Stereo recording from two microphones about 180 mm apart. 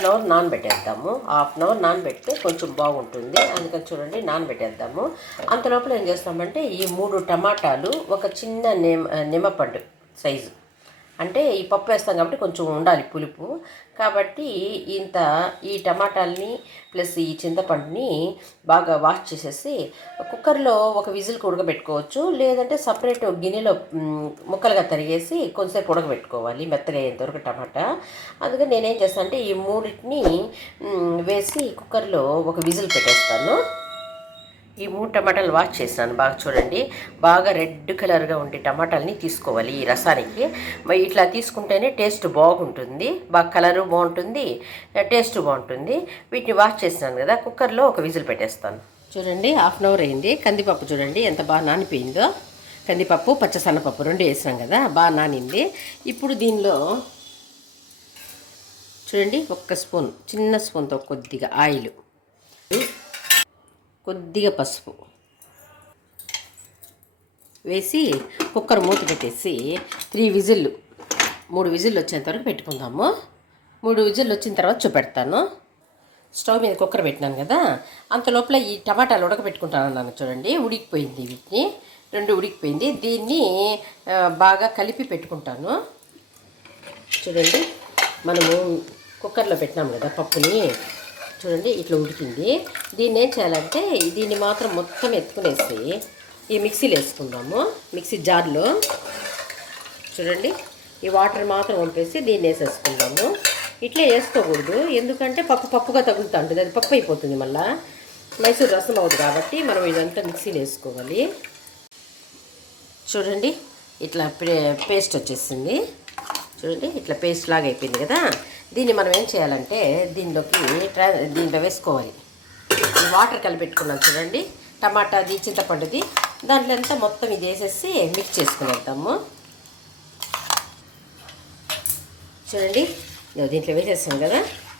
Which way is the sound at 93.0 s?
30° left (ahead or behind).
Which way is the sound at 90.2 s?
30° left (ahead or behind).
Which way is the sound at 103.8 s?
40° left (ahead or behind).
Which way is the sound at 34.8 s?
Centre (ahead or behind).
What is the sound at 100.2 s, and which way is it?
Speech, 55° left (ahead or behind).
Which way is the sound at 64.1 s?
35° left (ahead or behind).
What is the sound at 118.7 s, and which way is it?
Dishes, 20° left (ahead or behind).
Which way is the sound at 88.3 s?
30° left (ahead or behind).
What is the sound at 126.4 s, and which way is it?
Speech, 35° left (ahead or behind).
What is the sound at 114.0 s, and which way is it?
Speech, 25° left (ahead or behind).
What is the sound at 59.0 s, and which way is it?
Speech, 40° left (ahead or behind).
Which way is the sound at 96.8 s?
30° left (ahead or behind).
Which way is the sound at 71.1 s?
35° left (ahead or behind).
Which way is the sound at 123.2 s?
25° left (ahead or behind).